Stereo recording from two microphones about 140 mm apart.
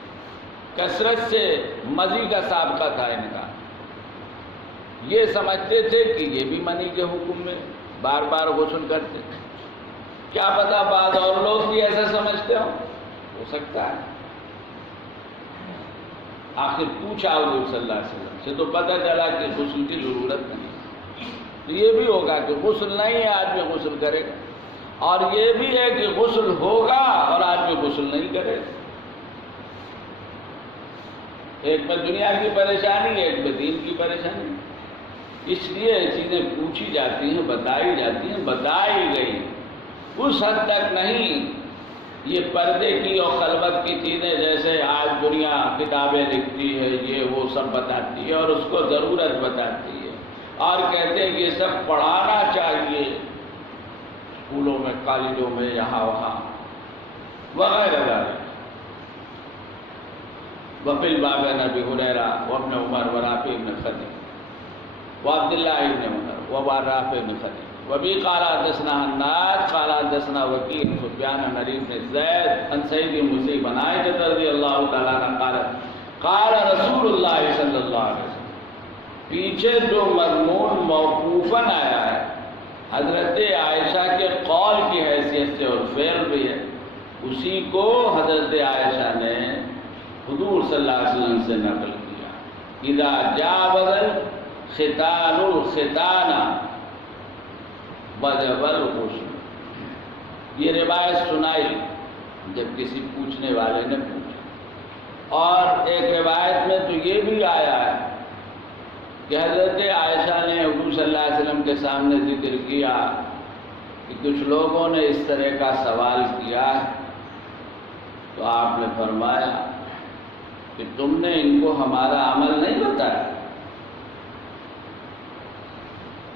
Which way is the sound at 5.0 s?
30° left (ahead or behind).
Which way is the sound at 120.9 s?
30° left (ahead or behind).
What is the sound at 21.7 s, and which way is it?
A man's voice, 25° left (ahead or behind).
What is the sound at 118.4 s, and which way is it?
A man's voice, 35° left (ahead or behind).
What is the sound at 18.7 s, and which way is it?
A man's voice, 35° left (ahead or behind).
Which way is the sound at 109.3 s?
35° left (ahead or behind).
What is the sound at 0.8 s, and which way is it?
A man's voice, 30° left (ahead or behind).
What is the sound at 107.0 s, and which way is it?
A man's voice, 35° left (ahead or behind).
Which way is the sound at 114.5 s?
30° left (ahead or behind).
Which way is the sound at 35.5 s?
35° left (ahead or behind).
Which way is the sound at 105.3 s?
35° left (ahead or behind).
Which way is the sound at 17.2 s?
40° left (ahead or behind).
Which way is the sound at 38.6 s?
35° left (ahead or behind).